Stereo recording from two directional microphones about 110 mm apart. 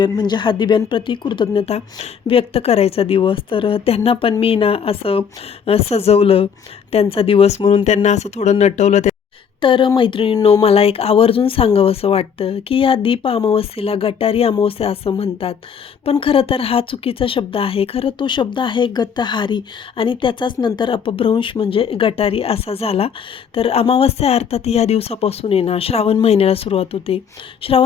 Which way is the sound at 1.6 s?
70° left (ahead or behind).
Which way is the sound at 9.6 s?
50° left (ahead or behind).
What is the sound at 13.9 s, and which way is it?
Speech, 60° left (ahead or behind).